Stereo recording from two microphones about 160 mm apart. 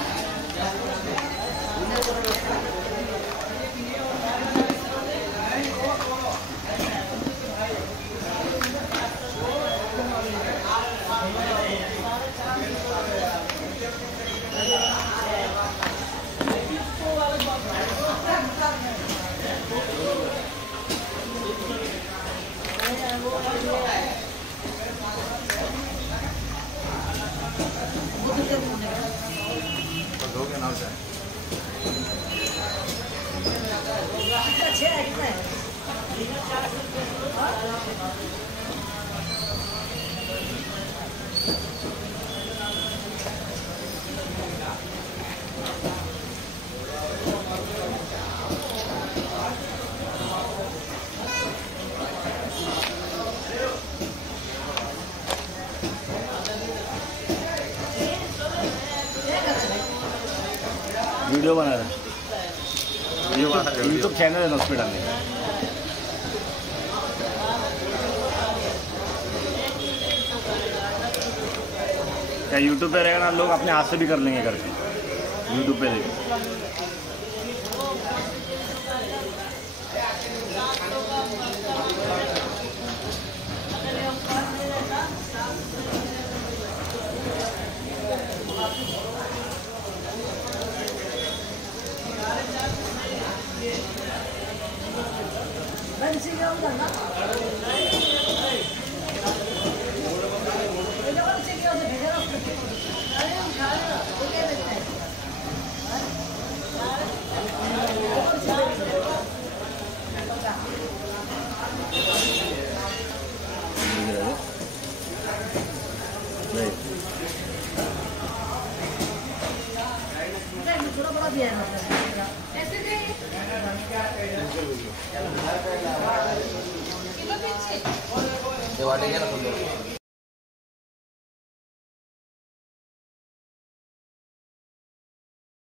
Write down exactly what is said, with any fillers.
Video बना रहा है, यूट्यूब चैनल है, उस पर डालने क्या यूट्यूब पे रहेगा ना, लोग अपने हाथ से भी कर लेंगे करके यूट्यूब पे देख।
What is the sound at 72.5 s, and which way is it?
A man's voice, 10° left (ahead or behind).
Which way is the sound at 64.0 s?
20° left (ahead or behind).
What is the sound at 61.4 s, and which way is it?
Speech, 10° left (ahead or behind).